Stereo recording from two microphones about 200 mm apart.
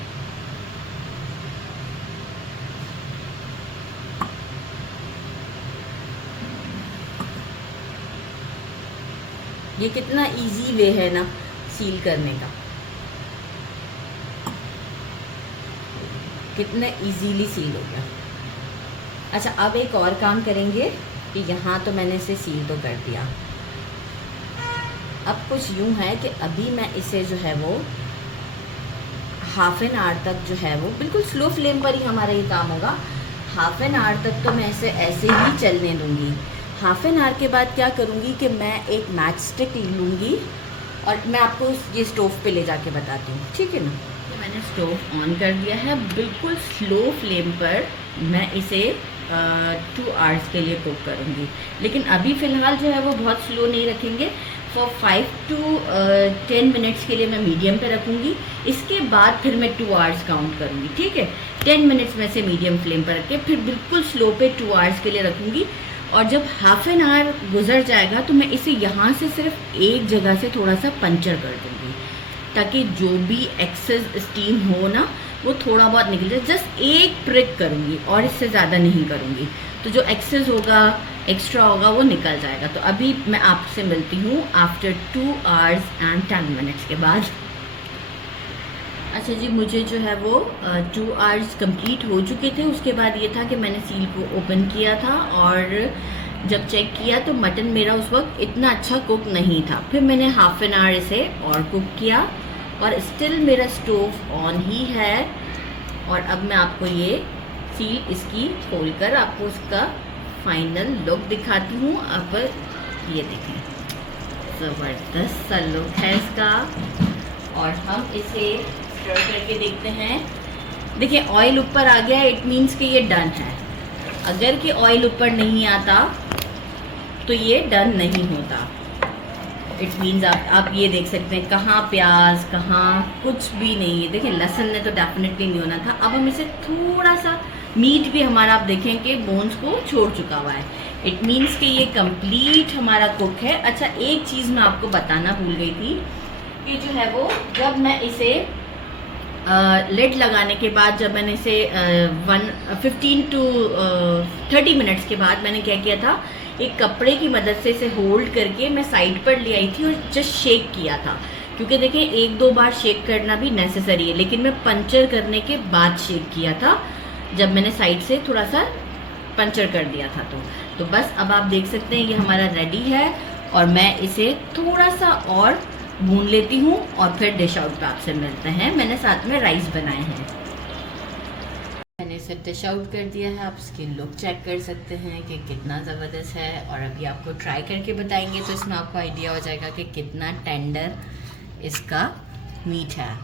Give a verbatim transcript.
ये कितना easy way है ना सील करने का, कितना इजीली सील हो गया। अच्छा, अब एक और काम करेंगे कि यहाँ तो मैंने इसे सील तो कर दिया, अब कुछ यूँ है कि अभी मैं इसे जो है वो हाफ एन आवर तक जो है वो बिल्कुल स्लो फ्लेम पर ही हमारा ये काम होगा। हाफ एन आवर तक तो मैं इसे ऐसे ही चलने दूँगी। हाफ एन आवर के बाद क्या करूँगी कि मैं एक मैच स्टिक लूँगी और मैं आपको ये स्टोव पे ले जाके बताती हूँ, ठीक है ना। तो मैंने स्टोव ऑन कर दिया है, बिल्कुल स्लो फ्लेम पर मैं इसे टू आवर्स के लिए कुक करूँगी। लेकिन अभी फ़िलहाल जो है वो बहुत स्लो नहीं रखेंगे, for five to ten minutes के लिए मैं मीडियम पे रखूँगी। इसके बाद फिर मैं टू आवर्स काउंट करूँगी, ठीक है। टेन मिनट्स में से मीडियम फ्लेम पर रख के फिर बिल्कुल स्लो पे टू आवर्स के लिए रखूँगी। और जब हाफ एन आवर गुजर जाएगा तो मैं इसे यहाँ से सिर्फ एक जगह से थोड़ा सा पंचर कर दूँगी, ताकि जो भी एक्सेस स्टीम हो ना वो थोड़ा बहुत निकल जाए। जस्ट एक प्रिक करूँगी और इससे ज़्यादा नहीं करूँगी, तो जो एक्सेस होगा, एक्स्ट्रा होगा, वो निकल जाएगा। तो अभी मैं आपसे मिलती हूँ after two hours and ten minutes के बाद। अच्छा जी, मुझे जो है वो टू आवर्स कंप्लीट हो चुके थे। उसके बाद ये था कि मैंने सील को ओपन किया था और जब चेक किया तो मटन मेरा उस वक्त इतना अच्छा कुक नहीं था। फिर मैंने हाफ एन आवर इसे और कुक किया और स्टिल मेरा स्टोव ऑन ही है। और अब मैं आपको ये सील इसकी खोलकर आपको उसका फाइनल लुक दिखाती हूँ। अब ये देखें, ज़बरदस्त सा लुक है इसका। और हम इसे स्टर करके देखते हैं। देखिए, ऑयल ऊपर आ गया, इट मीन्स कि ये डन है। अगर कि ऑयल ऊपर नहीं आता तो ये डन नहीं होता। इट मीन्स आप आप ये देख सकते हैं कहाँ प्याज, कहाँ कुछ भी नहीं है। देखिए, लहसुन ने तो डेफिनेटली नहीं होना था। अब हम इसे थोड़ा सा, मीट भी हमारा आप देखें कि बोन्स को छोड़ चुका हुआ है। इट मीन्स कि ये कंप्लीट हमारा कुक है। अच्छा, एक चीज़ मैं आपको बताना भूल गई थी कि जो है वो जब मैं इसे लिड लगाने के बाद, जब मैंने इसे one fifteen to thirty minutes के बाद मैंने क्या किया था, एक कपड़े की मदद से इसे होल्ड करके मैं साइड पर ले आई थी और जस्ट शेक किया था। क्योंकि देखें, एक दो बार शेक करना भी नेसेसरी है, लेकिन मैं पंचर करने के बाद शेक किया था, जब मैंने साइड से थोड़ा सा पंचर कर दिया था। तो तो बस अब आप देख सकते हैं ये हमारा रेडी है और मैं इसे थोड़ा सा और भून लेती हूँ और फिर डिश आउट पे आपसे मिलते हैं। मैंने साथ में राइस बनाए हैं। मैंने इसे डिश आउट कर दिया है। आप इसकी लुक चेक कर सकते हैं कि कितना ज़बरदस्त है। और अभी आपको ट्राई करके बताएंगे तो इसमें आपको आइडिया हो जाएगा कि कितना टेंडर इसका मीट है।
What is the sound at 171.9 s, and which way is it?
A woman's voice, 70° left (ahead or behind).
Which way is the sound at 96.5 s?
80° left.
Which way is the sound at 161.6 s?
70° left (ahead or behind).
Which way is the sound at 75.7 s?
60° right (ahead or behind).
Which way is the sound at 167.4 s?
70° left (ahead or behind).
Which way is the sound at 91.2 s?
70° left (ahead or behind).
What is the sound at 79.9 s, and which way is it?
A woman's voice, 70° right (ahead or behind).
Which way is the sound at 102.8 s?
70° left (ahead or behind).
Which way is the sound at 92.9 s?
70° left (ahead or behind).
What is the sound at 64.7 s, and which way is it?
A woman's voice, 60° right (ahead or behind).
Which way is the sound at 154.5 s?
65° left (ahead or behind).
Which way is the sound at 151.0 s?
70° left (ahead or behind).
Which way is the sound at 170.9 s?
65° left (ahead or behind).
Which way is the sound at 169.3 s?
65° left (ahead or behind).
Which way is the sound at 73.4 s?
65° right (ahead or behind).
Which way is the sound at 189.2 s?
50° right (ahead or behind).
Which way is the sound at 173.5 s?
50° left (ahead or behind).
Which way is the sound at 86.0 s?
60° right (ahead or behind).